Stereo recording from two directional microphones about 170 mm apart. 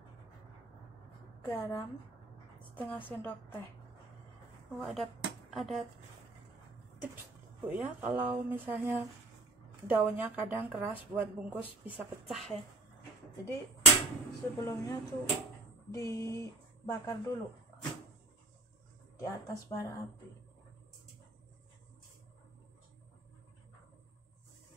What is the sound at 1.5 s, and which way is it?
A woman's voice, 15° left (ahead or behind).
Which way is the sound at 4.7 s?
Centre (ahead or behind).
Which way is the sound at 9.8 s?
10° right (ahead or behind).